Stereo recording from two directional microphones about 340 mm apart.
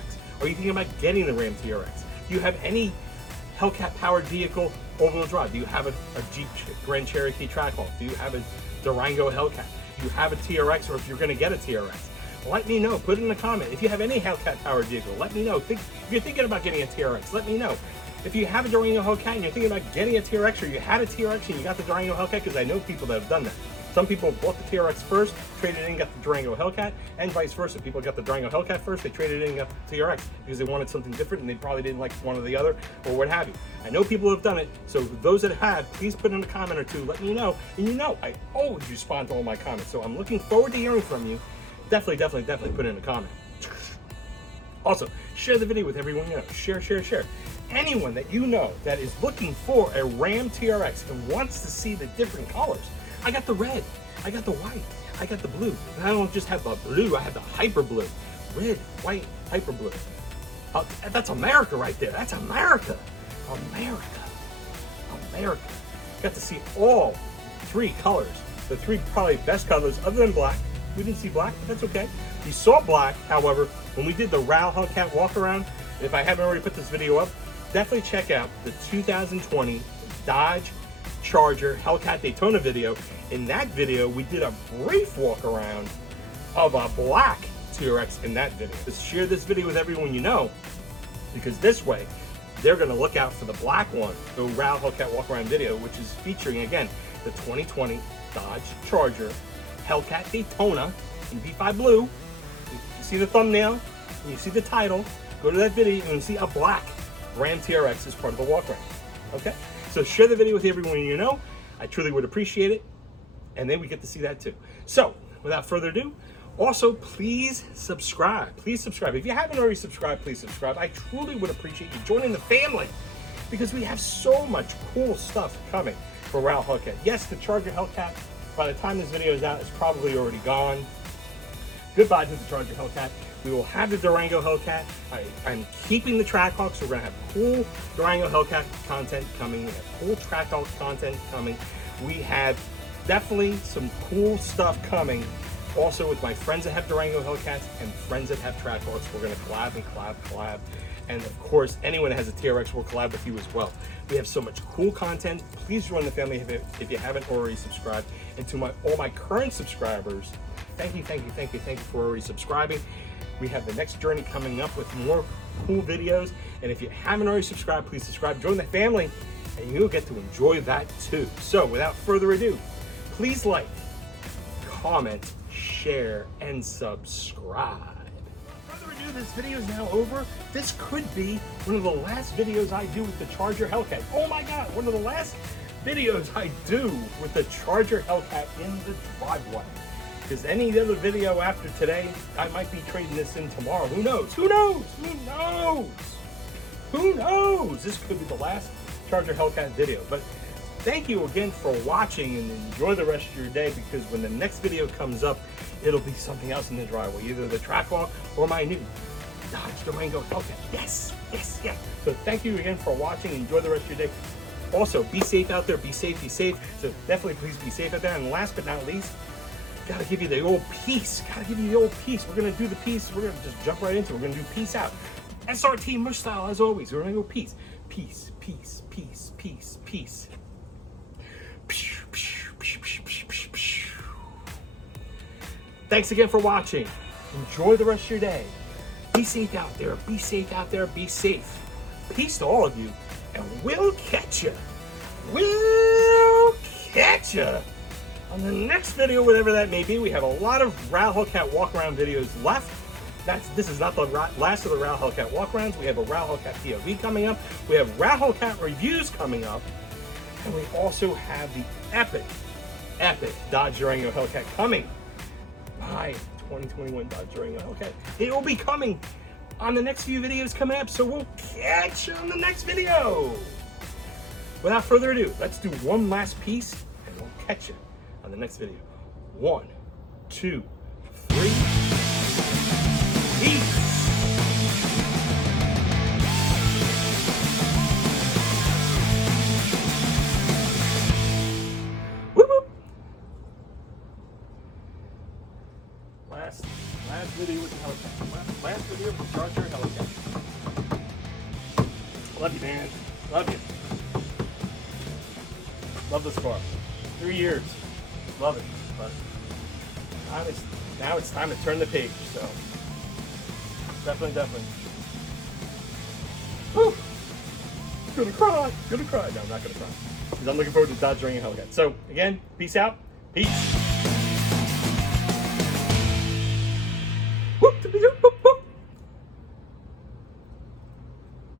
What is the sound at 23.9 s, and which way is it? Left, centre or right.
Speech, centre.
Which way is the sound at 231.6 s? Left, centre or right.
Centre.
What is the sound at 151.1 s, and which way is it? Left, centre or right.
Speech, centre.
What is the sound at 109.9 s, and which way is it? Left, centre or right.
Speech, centre.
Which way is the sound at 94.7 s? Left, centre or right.
Centre.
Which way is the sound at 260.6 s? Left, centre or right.
Centre.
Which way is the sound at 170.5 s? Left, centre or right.
Centre.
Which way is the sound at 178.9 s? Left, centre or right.
Centre.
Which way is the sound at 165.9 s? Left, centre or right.
Centre.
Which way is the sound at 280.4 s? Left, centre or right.
Centre.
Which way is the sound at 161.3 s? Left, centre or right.
Centre.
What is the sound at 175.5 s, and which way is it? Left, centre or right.
Speech, centre.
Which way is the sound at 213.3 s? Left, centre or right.
Centre.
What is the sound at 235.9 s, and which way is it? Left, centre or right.
Speech, centre.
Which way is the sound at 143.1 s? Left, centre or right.
Centre.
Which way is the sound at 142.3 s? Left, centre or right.
Centre.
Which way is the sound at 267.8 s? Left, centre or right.
Centre.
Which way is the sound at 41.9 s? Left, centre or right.
Centre.